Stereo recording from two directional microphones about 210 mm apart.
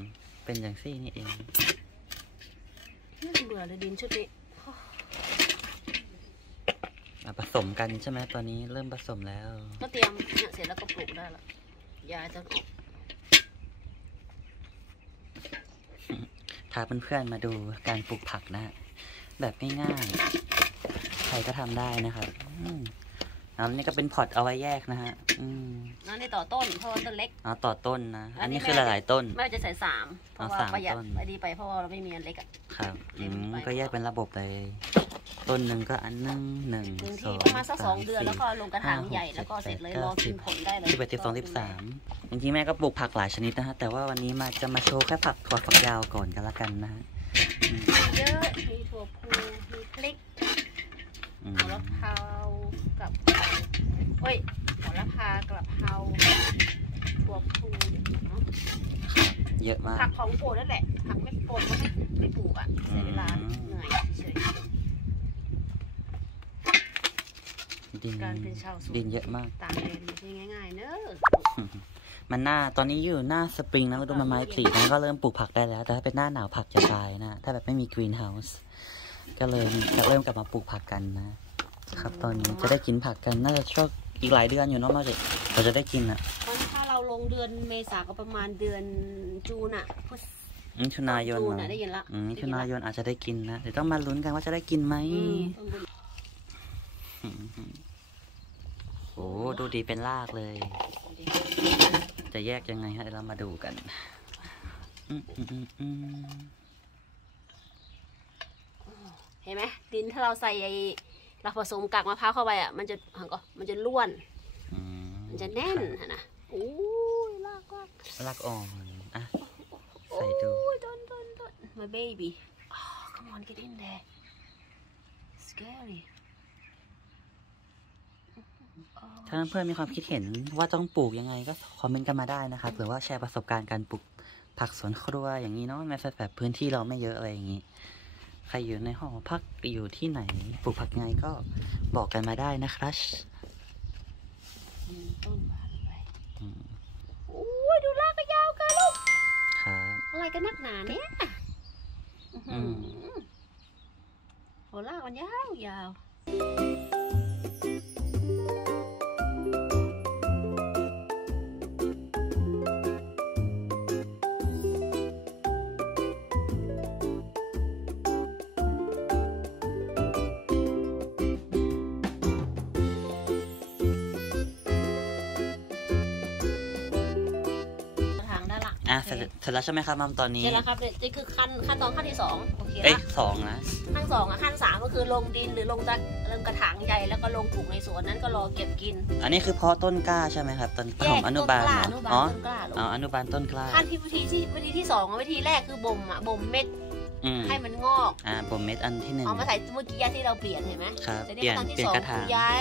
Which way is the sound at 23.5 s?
15° right (ahead or behind).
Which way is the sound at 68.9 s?
20° right (ahead or behind).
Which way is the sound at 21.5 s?
Centre (ahead or behind).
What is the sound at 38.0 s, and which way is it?
Speech, 25° right (ahead or behind).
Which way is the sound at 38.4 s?
10° right (ahead or behind).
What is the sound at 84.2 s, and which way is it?
Speech, 25° left (ahead or behind).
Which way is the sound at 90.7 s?
10° right (ahead or behind).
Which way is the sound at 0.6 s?
5° right (ahead or behind).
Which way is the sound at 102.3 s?
10° right (ahead or behind).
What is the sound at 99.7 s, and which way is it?
Speech, centre (ahead or behind).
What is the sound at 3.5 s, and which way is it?
Speech, 15° left (ahead or behind).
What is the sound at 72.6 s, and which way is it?
Speech, 15° left (ahead or behind).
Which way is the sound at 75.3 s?
30° left (ahead or behind).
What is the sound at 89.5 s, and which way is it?
Speech, 10° right (ahead or behind).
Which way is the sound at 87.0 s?
25° right (ahead or behind).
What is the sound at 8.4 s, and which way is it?
Speech, 10° left (ahead or behind).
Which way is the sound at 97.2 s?
5° right (ahead or behind).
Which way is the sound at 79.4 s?
20° left (ahead or behind).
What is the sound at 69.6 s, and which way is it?
Speech, 10° right (ahead or behind).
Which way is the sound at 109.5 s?
10° left (ahead or behind).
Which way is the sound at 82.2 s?
15° left (ahead or behind).